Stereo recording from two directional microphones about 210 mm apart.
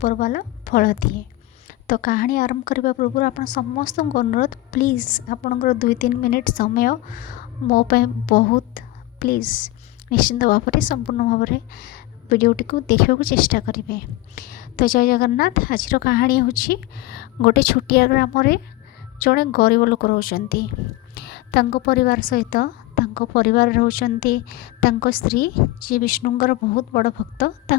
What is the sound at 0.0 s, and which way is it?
A woman's voice, 40° left (ahead or behind).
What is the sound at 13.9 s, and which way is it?
A woman's voice, 45° left (ahead or behind).